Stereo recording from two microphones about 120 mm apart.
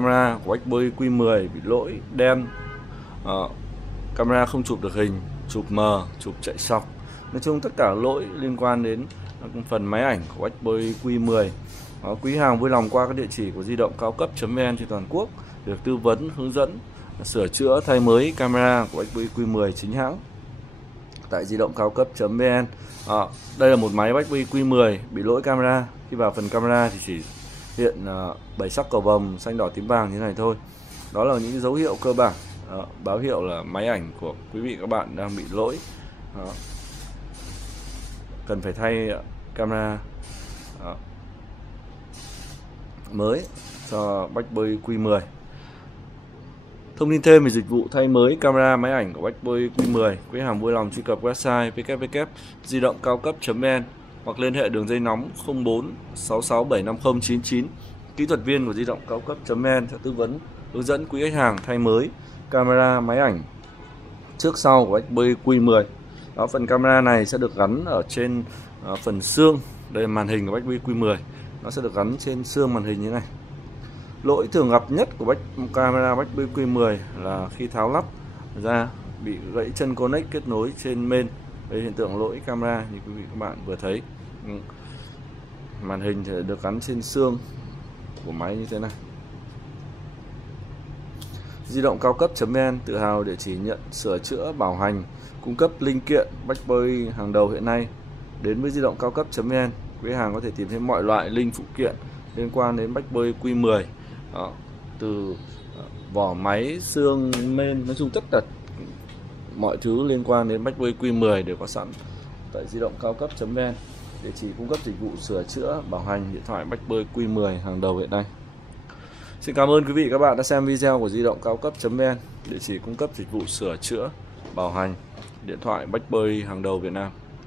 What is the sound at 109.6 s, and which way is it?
Speech, 45° right (ahead or behind).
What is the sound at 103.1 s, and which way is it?
Speech, 10° right (ahead or behind).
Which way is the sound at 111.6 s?
30° right (ahead or behind).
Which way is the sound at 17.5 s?
20° left (ahead or behind).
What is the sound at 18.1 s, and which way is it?
A man's voice, centre (ahead or behind).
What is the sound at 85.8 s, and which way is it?
Speech, 15° right (ahead or behind).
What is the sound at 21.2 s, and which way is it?
Speech, 25° right (ahead or behind).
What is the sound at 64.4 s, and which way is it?
Speech, 30° right (ahead or behind).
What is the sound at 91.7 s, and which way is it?
Speech, 25° right (ahead or behind).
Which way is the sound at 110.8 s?
Centre (ahead or behind).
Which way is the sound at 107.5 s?
45° left (ahead or behind).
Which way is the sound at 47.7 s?
35° left (ahead or behind).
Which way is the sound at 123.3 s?
5° right (ahead or behind).